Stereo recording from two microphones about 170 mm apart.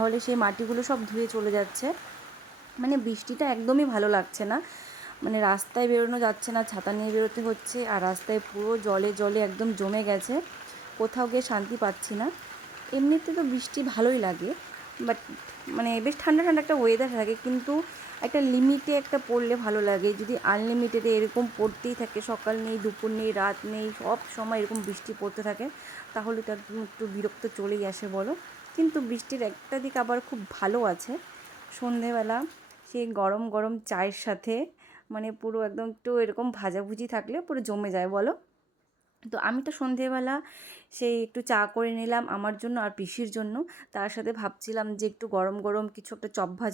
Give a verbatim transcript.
তাহলে সেই মাটিগুলো সব ধুয়ে চলে যাচ্ছে। মানে বৃষ্টিটা একদমই ভালো লাগছে না, মানে রাস্তায় বেরোনো যাচ্ছে না, ছাতা নিয়ে বেরোতে হচ্ছে, আর রাস্তায় পুরো জলে জলে একদম জমে গেছে, কোথাও গিয়ে শান্তি পাচ্ছি না। এমনিতে তো বৃষ্টি ভালোই লাগে, বাট মানে বেশ ঠান্ডা ঠান্ডা একটা ওয়েদার থাকে, কিন্তু একটা লিমিটে একটা পড়লে ভালো লাগে। যদি আনলিমিটেডে এরকম পড়তেই থাকে, সকাল নেই দুপুর নেই রাত নেই সব সময় এরকম বৃষ্টি পড়তে থাকে, তাহলে তো একদম একটু বিরক্ত চলেই আসে বলো। কিন্তু বৃষ্টির একটা দিক আবার খুব ভালো আছে, সন্ধেবেলা সেই গরম গরম চায়ের সাথে মানে পুরো একদম একটু এরকম ভাজাভুজি থাকলে পুরো জমে যায় বলো। তো আমি তো সন্ধেবেলা সেই একটু চা করে নিলাম আমার জন্য আর পিসির জন্য, তার সাথে ভাবছিলাম যে একটু গরম গরম কিছু একটা চপ ভাজা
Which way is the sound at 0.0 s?
20° right (ahead or behind).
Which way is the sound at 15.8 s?
15° right (ahead or behind).